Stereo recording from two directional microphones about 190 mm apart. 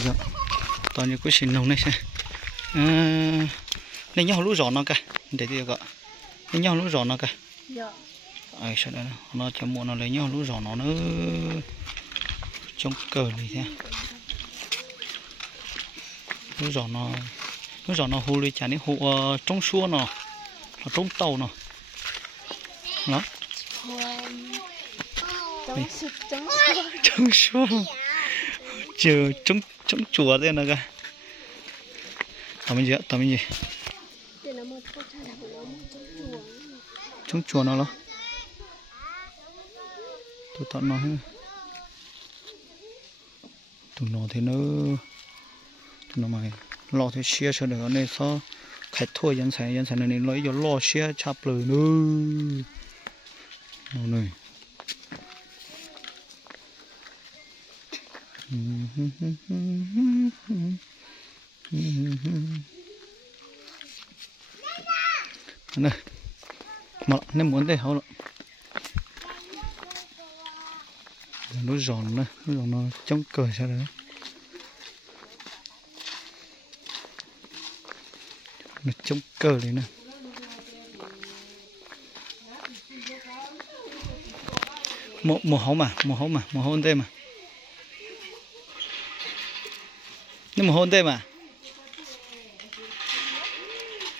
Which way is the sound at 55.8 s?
55° left (ahead or behind).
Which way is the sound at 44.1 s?
Centre (ahead or behind).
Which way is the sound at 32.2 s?
10° left (ahead or behind).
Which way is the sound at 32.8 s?
5° left (ahead or behind).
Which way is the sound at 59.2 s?
Centre (ahead or behind).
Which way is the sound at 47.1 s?
Centre (ahead or behind).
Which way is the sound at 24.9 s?
25° left (ahead or behind).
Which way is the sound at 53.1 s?
50° left (ahead or behind).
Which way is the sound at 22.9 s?
40° left (ahead or behind).